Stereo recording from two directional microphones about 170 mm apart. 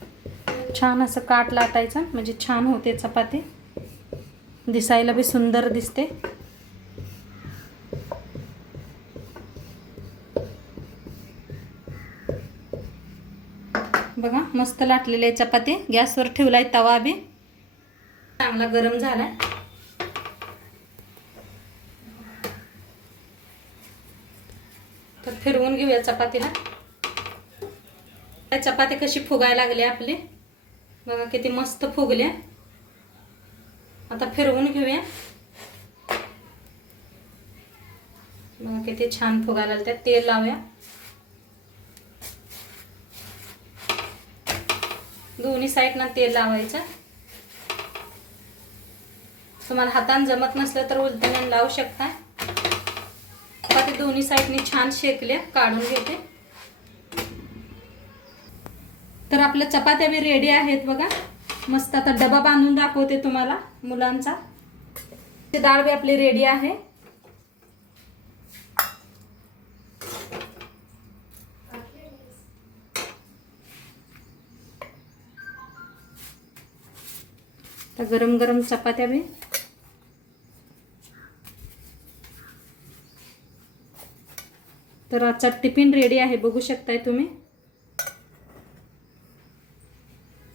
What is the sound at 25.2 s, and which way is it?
A woman's voice, 65° right (ahead or behind).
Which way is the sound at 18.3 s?
70° right (ahead or behind).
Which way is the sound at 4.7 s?
30° right (ahead or behind).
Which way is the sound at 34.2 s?
70° right (ahead or behind).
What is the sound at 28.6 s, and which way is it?
A woman's voice, 60° right (ahead or behind).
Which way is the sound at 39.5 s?
75° right (ahead or behind).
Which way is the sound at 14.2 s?
55° right (ahead or behind).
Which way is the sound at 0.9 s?
20° right (ahead or behind).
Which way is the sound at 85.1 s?
40° left (ahead or behind).